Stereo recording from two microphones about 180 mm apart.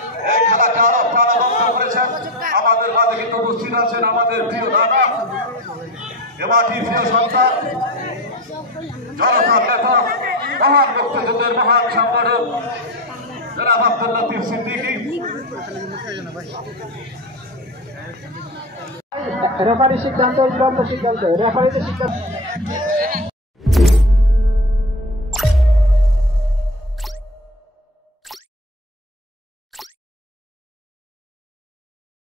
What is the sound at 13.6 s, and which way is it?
Speech, 55° right (ahead or behind).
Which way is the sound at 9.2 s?
55° right (ahead or behind).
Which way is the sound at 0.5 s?
50° right (ahead or behind).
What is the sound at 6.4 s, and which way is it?
Speech, 55° right (ahead or behind).